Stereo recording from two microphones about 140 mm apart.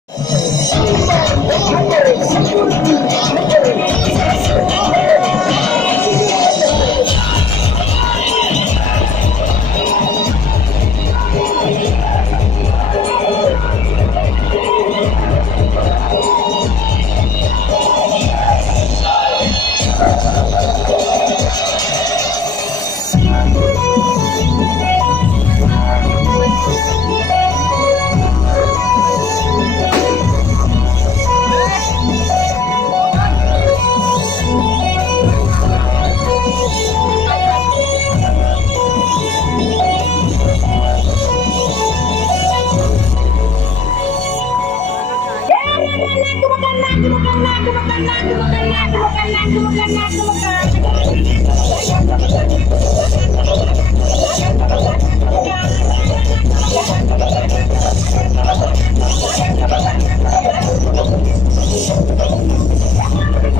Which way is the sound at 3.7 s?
10° left (ahead or behind).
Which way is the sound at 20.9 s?
30° left (ahead or behind).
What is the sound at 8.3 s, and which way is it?
Music, 55° left (ahead or behind).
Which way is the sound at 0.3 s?
25° left (ahead or behind).